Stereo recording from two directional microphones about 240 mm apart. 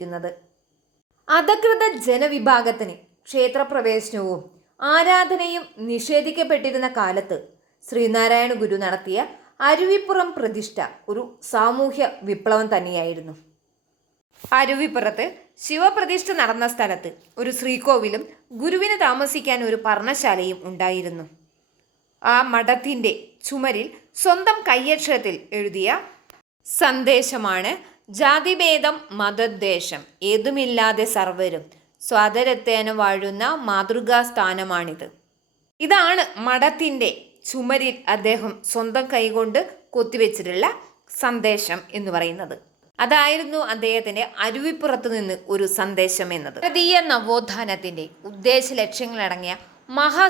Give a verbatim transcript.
അധകൃത ജനവിഭാഗത്തിന് ക്ഷേത്രപ്രവേശനവും ആരാധനയും നിഷേധിക്കപ്പെട്ടിരുന്ന കാലത്ത് ശ്രീനാരായണ ഗുരു നടത്തിയ അരുവിപ്പുറം പ്രതിഷ്ഠ ഒരു സാമൂഹ്യ വിപ്ലവം തന്നെയായിരുന്നു. അരുവിപ്പുറത്ത് ശിവപ്രതിഷ്ഠ നടന്ന സ്ഥലത്ത് ഒരു ശ്രീകോവിലും ഗുരുവിന് താമസിക്കാൻ ഒരു പർണശാലയും ഉണ്ടായിരുന്നു. ആ മഠത്തിൻ്റെ ചുമരിൽ സ്വന്തം കയ്യക്ഷരത്തിൽ എഴുതിയ സന്ദേശമാണ് ജാതിഭേദം മതദ്വേഷം ഏതുമില്ലാതെ സർവരും സ്വാതരത്വേന വാഴുന്ന മാതൃകാ സ്ഥാനമാണിത്. ഇതാണ് മഠത്തിൻ്റെ ചുമരിൽ അദ്ദേഹം സ്വന്തം കൈകൊണ്ട് കൊത്തിവെച്ചിട്ടുള്ള സന്ദേശം എന്ന് പറയുന്നത്. അതായിരുന്നു അദ്ദേഹത്തിൻ്റെ അരുവിപ്പുറത്ത് നിന്ന് ഒരു സന്ദേശം എന്നത്. ഭാരതീയ നവോത്ഥാനത്തിൻ്റെ ഉദ്ദേശ ലക്ഷ്യങ്ങളടങ്ങിയ മഹാ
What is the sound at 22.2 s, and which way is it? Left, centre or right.
A woman's voice, centre.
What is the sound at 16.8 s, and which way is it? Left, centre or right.
A woman's voice, centre.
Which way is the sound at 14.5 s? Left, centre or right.
Centre.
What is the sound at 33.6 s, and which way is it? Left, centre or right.
A woman's voice, centre.